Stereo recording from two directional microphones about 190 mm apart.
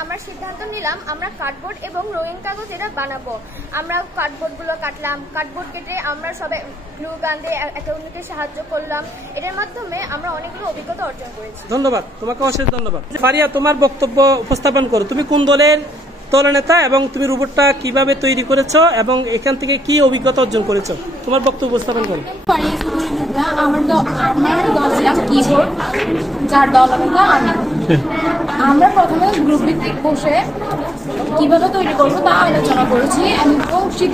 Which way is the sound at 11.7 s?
15° right (ahead or behind).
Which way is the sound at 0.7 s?
15° right (ahead or behind).